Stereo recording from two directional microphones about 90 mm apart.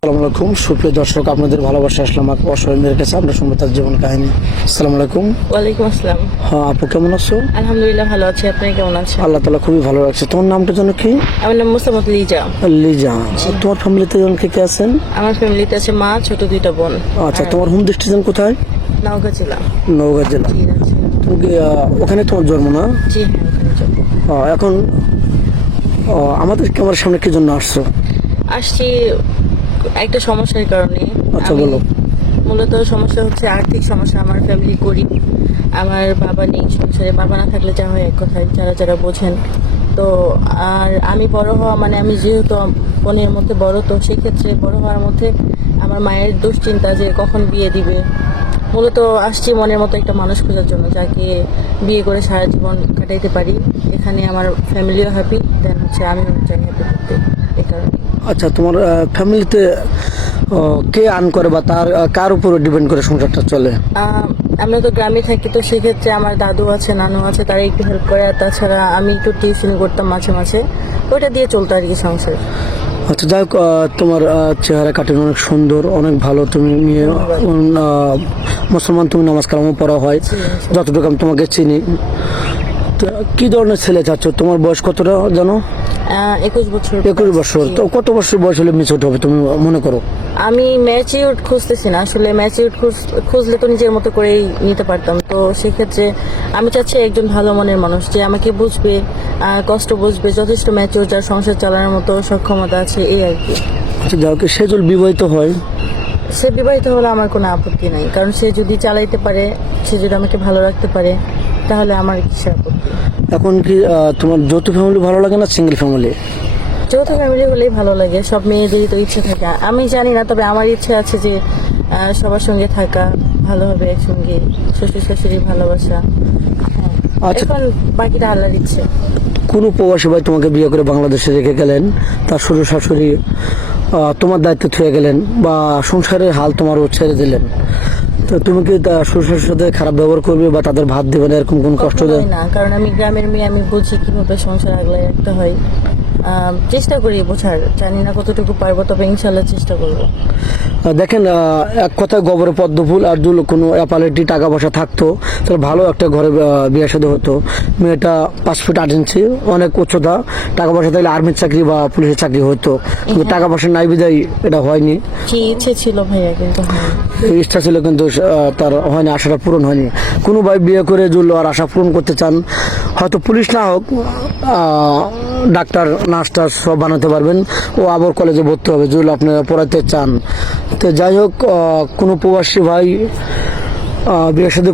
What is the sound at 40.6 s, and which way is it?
Speech, 45° left (ahead or behind).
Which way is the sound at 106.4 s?
40° left (ahead or behind).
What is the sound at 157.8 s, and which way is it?
Speech, 5° left (ahead or behind).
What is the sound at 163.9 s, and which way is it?
Speech, 5° left (ahead or behind).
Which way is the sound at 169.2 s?
25° left (ahead or behind).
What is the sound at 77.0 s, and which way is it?
Speech, 35° left (ahead or behind).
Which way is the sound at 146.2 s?
45° left (ahead or behind).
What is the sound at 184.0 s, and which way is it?
Speech, 35° left (ahead or behind).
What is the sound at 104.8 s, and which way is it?
Speech, centre (ahead or behind).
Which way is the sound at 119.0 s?
40° left (ahead or behind).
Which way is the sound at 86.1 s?
45° left (ahead or behind).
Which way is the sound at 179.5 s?
35° left (ahead or behind).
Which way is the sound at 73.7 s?
15° left (ahead or behind).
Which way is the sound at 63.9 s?
40° left (ahead or behind).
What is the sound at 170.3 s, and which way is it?
Speech, 20° left (ahead or behind).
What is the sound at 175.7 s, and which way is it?
Speech, 15° left (ahead or behind).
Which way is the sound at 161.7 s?
30° left (ahead or behind).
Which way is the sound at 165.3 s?
55° left (ahead or behind).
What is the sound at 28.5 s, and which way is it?
Speech, 45° left (ahead or behind).